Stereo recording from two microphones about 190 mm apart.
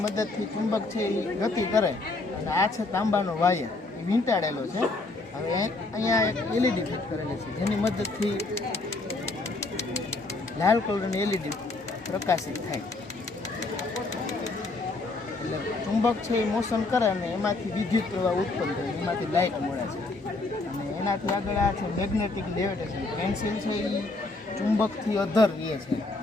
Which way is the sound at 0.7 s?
15° left (ahead or behind).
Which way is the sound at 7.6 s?
35° left (ahead or behind).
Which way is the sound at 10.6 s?
15° left (ahead or behind).